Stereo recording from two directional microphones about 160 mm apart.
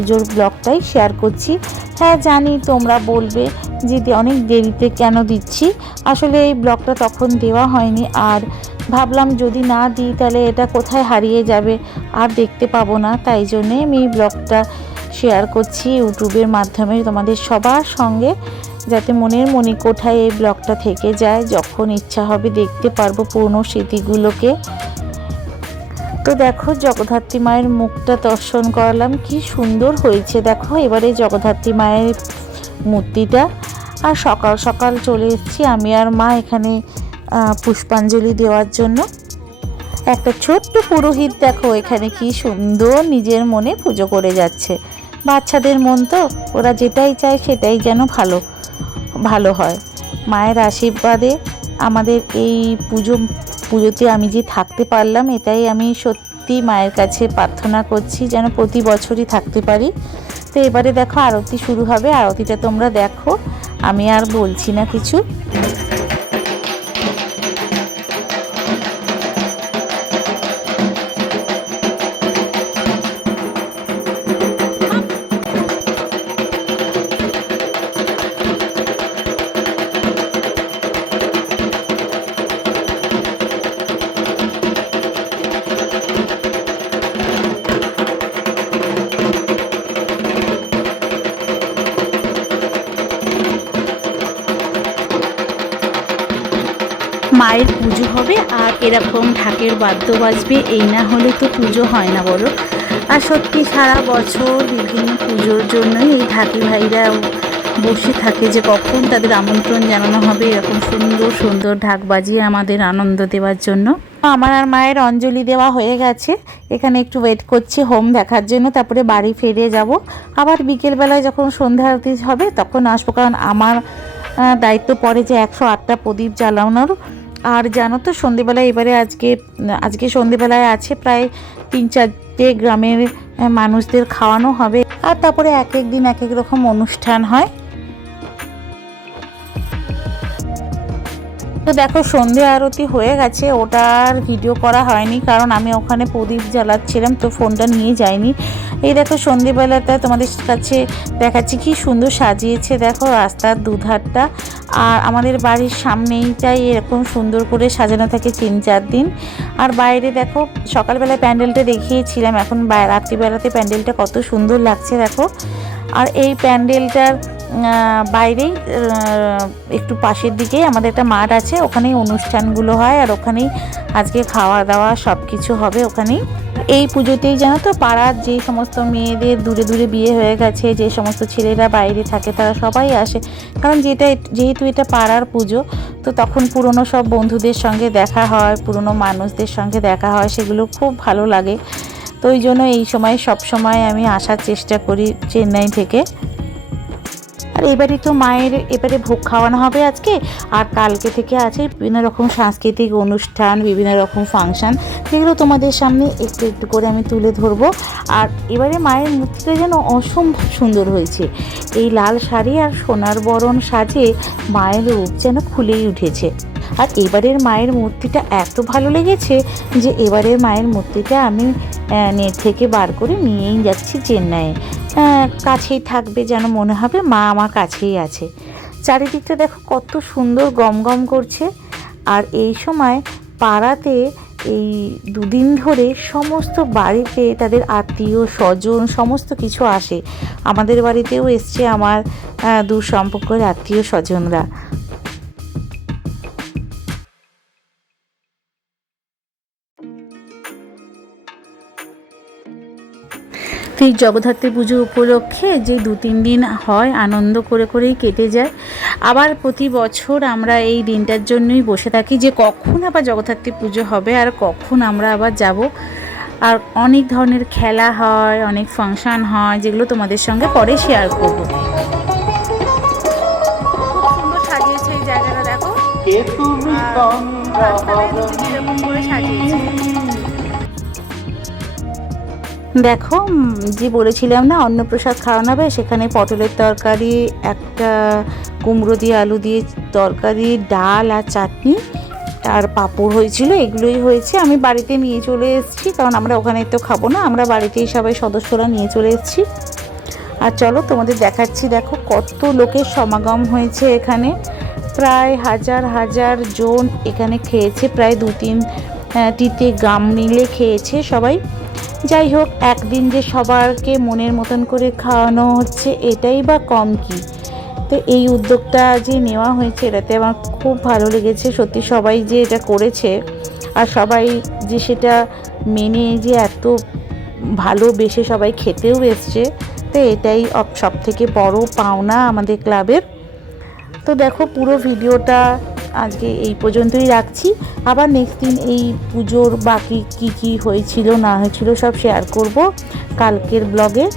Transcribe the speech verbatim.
পুজোর ব্লগটাই শেয়ার করছি। হ্যাঁ জানি তোমরা বলবে যে অনেক দেরিতে কেন দিচ্ছি, আসলে এই ব্লগটা তখন দেওয়া হয়নি, আর ভাবলাম যদি না দিই তাহলে এটা কোথায় হারিয়ে যাবে আর দেখতে পাবো না, তাই জন্যে আমি এই ব্লগটা শেয়ার করছি ইউটিউবের মাধ্যমে তোমাদের সবার সঙ্গে, যাতে মনের মণিকোঠায় এই ব্লগটা থেকে যায়, যখন ইচ্ছা হবে দেখতে পারবো পুরনো স্মৃতিগুলোকে। তো দেখো জগদ্ধাত্রী মায়ের মুখটা দর্শন করালাম, কি সুন্দর হয়েছে দেখো এবারে জগদ্ধাত্রী মায়ের মূর্তিটা। আর সকাল সকাল চলে এসেছি আমি আর মা এখানে পুষ্পাঞ্জলি দেওয়ার জন্য। একটা ছোট্ট পুরোহিত দেখো এখানে কি সুন্দর নিজের মনে পুজো করে যাচ্ছে। বাচ্চাদের মন তো, ওরা যেটাই চায় সেটাই যেন ভালো ভালো হয়। মায়ের আশীর্বাদে আমাদের এই পুজো পুজোতে আমি যে থাকতে পারলাম, এটাই আমি সত্যি মায়ের কাছে প্রার্থনা করছি যেন প্রতি বছরই থাকতে পারি। তো এবারে দেখো আরতি শুরু হবে, আরতিটা তোমরা দেখো, আমি আর বলছি না কিছু। মায়ের পুজো হবে আর এরকম ঢাকের বাদ্য বাজবে, এই না হলে তো পুজো হয় না বলো। আর সত্যি সারা বছর বিভিন্ন পুজোর জন্যই এই ঢাকি ভাইরা বসে থাকে যে কখন তাদের আমন্ত্রণ জানানো হবে, এরকম সুন্দর সুন্দর ঢাক বাজিয়ে আমাদের আনন্দ দেওয়ার জন্য। আমার আর মায়ের অঞ্জলি দেওয়া হয়ে গেছে, এখানে একটু ওয়েট করছি হোম দেখার জন্য, তারপরে বাড়ি ফিরে যাব। আবার বিকেলবেলায় যখন সন্ধ্যা আরতি হবে তখন আসবো, কারণ আমার দায়িত্ব পড়ে যে একশো আটটা প্রদীপ জ্বালানোর। আর জানো তো সন্ধেবেলায় এবারে আজকে আজকে সন্ধেবেলায় আছে প্রায় তিন চারটে গ্রামের মানুষদের খাওয়ানো হবে, আর তারপরে এক এক দিন এক এক রকম অনুষ্ঠান হয়। তো দেখো সন্ধে আরতি হয়ে গেছে, ওটার ভিডিও করা হয়নি কারণ আমি ওখানে প্রদীপ জ্বালাচ্ছিলাম, তো ফোনটা নিয়ে যাইনি। এই দেখো সন্ধেবেলাটা তোমাদের কাছে দেখাচ্ছি কি সুন্দর সাজিয়েছে দেখো রাস্তার দুধারটা। আর আমাদের বাড়ির সামনেইটাই এরকম সুন্দর করে সাজানো থাকে তিন চার দিন। আর বাইরে দেখো সকালবেলায় প্যান্ডেলটা দেখিয়েছিলাম, এখন রাত্রিবেলাতে প্যান্ডেলটা কত সুন্দর লাগছে দেখো। আর এই প্যান্ডেলটার বাইরেই একটু পাশের দিকেই আমাদের একটা মাঠ আছে, ওখানেই অনুষ্ঠানগুলো হয়, আর ওখানেই আজকে খাওয়া দাওয়া সব কিছু হবে ওখানেই। এই পুজোতেই জানো তো পাড়ার যে সমস্ত মেয়েদের দূরে দূরে বিয়ে হয়ে গেছে, যে সমস্ত ছেলেরা বাইরে থাকে তারা সবাই আসে, কারণ যেটা যেহেতু এটা পাড়ার পুজো, তো তখন পুরনো সব বন্ধুদের সঙ্গে দেখা হয়, পুরনো মানুষদের সঙ্গে দেখা হয়, সেগুলো খুব ভালো লাগে। তো ওই জন্য এই সময় সব সময় আমি আসার চেষ্টা করি চেন্নাই থেকে। আর এবারে তো মায়ের এবারে ভোগ খাওয়ানো হবে আজকে, আর কালকে থেকে আছে বিভিন্ন রকম সাংস্কৃতিক অনুষ্ঠান, বিভিন্ন রকম ফাংশান, যেগুলো তোমাদের সামনে একটু একটু করে আমি তুলে ধরবো। আর এবারে মায়ের মূর্তিটা যেন অসম্ভব সুন্দর হয়েছে। এই লাল শাড়ি আর সোনার বরণ সাজে মায়ের রূপ যেন খুলেই উঠেছে। আর এবারের মায়ের মূর্তিটা এত ভালো লেগেছে যে এবারের মায়ের মূর্তিটা আমি নেট থেকে বার করে নিয়েই যাচ্ছি চেন্নাইয়ে। কাছেই থাকবে, যেন মনে হবে মা আমার কাছেই আছে। চারিদিকটা দেখো কত সুন্দর গমগম করছে। আর এই সময় পাড়াতে এই দুদিন ধরে সমস্ত বাড়িতে তাদের আত্মীয় স্বজন সমস্ত কিছু আসে। আমাদের বাড়িতেও এসছে আমার দূর সম্পর্কের আত্মীয় স্বজনরা। তো এই জগদ্ধাত্রী পুজো উপলক্ষে যে দু তিন দিন হয় আনন্দ করে করেই কেটে যায়। আবার প্রতি বছর আমরা এই দিনটার জন্যই বসে থাকি যে কখন আবার জগদ্ধাত্রী পুজো হবে আর কখন আমরা আবার যাব। আর অনেক ধরনের খেলা হয়, অনেক ফাংশান হয়, যেগুলো তোমাদের সঙ্গে পরে শেয়ার করব। খুব সুন্দর সাজিয়েছে এই জায়গাটা, দেখো এরকম করে সাজিয়েছে। দেখো যে বলেছিলাম না অন্নপ্রসাদ খাওয়ানো হবে, সেখানে পটলের তরকারি, একটা কুমড়ো দিয়ে আলু দিয়ে তরকারি, ডাল আর চাটনি আর পাঁপড় হয়েছিল, এগুলোই হয়েছে। আমি বাড়িতে নিয়ে চলে এসেছি, কারণ আমরা ওখানে তো খাবো না, আমরা বাড়িতেই সবাই সদস্যরা নিয়ে চলে এসেছি। আর চলো তোমাদের দেখাচ্ছি, দেখো কত লোকের সমাগম হয়েছে এখানে। প্রায় হাজার হাজার জন এখানে খেয়েছে, প্রায় দু তিনটিতে গ্রাম মিলে খেয়েছে সবাই। যাই হোক, একদিন যে সবারকে মনের মতন করে খাওয়ানো হচ্ছে এটাই বা কম কি। তো এই উদ্যোগটা যে নেওয়া হয়েছে এটাতে আমার খুব ভালো লেগেছে সত্যি, সবাই যে এটা করেছে আর সবাই যে সেটা মেনে যে এত ভালোবেসে সবাই খেতেও এসছে, তো এটাই সব থেকে বড় পাওনা আমাদের ক্লাবের। তো দেখো পুরো ভিডিওটা আজকে এই পর্যন্তই রাখছি। আবার নেক্সট দিন এই পুজোর বাকি কি কি হয়েছিল না হয়েছিল সব শেয়ার করব কালকের ব্লগে।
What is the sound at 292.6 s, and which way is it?
A woman's voice, 20° left (ahead or behind).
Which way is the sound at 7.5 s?
30° left (ahead or behind).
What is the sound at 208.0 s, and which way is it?
A woman's voice, 10° left (ahead or behind).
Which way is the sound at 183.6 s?
15° left (ahead or behind).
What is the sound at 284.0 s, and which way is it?
A woman's voice, 10° left (ahead or behind).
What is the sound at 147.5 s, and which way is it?
A woman's voice, centre (ahead or behind).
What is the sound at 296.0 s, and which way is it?
A woman's voice, 20° left (ahead or behind).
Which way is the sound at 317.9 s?
20° left (ahead or behind).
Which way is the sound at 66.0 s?
55° left (ahead or behind).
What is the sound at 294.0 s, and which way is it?
A woman's voice, 15° left (ahead or behind).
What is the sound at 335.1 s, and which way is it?
Speech, centre (ahead or behind).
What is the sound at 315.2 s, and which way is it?
Speech, 35° left (ahead or behind).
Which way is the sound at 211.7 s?
10° left (ahead or behind).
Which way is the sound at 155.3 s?
Centre (ahead or behind).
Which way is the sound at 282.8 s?
Centre (ahead or behind).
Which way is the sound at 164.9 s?
Centre (ahead or behind).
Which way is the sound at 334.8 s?
20° right (ahead or behind).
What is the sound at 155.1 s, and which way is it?
A woman's voice, 15° left (ahead or behind).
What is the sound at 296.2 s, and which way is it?
Speech, 5° left (ahead or behind).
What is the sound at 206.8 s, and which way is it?
A woman's voice, 25° left (ahead or behind).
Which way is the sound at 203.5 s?
30° left (ahead or behind).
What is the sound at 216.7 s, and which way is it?
A woman's voice, 20° left (ahead or behind).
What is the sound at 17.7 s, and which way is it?
Speech, 20° left (ahead or behind).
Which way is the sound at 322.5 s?
20° left (ahead or behind).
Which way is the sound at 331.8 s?
25° left (ahead or behind).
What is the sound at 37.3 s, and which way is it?
Speech, 25° right (ahead or behind).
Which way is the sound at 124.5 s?
Centre (ahead or behind).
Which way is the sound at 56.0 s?
20° left (ahead or behind).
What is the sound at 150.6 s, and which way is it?
A woman's voice, centre (ahead or behind).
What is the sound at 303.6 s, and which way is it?
A woman's voice, 15° right (ahead or behind).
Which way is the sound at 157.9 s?
15° left (ahead or behind).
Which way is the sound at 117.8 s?
30° left (ahead or behind).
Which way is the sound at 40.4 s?
10° right (ahead or behind).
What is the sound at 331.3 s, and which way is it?
Speech, 15° left (ahead or behind).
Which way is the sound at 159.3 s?
Centre (ahead or behind).